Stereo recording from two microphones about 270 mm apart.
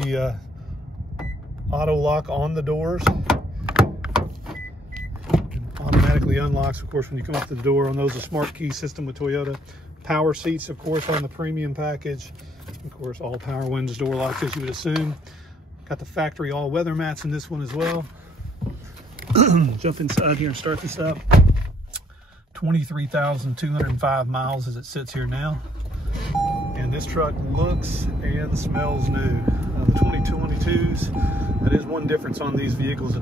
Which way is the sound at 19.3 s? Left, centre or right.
Right.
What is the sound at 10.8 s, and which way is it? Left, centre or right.
Speech, right.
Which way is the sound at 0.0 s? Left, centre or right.
Centre.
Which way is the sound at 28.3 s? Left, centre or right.
Centre.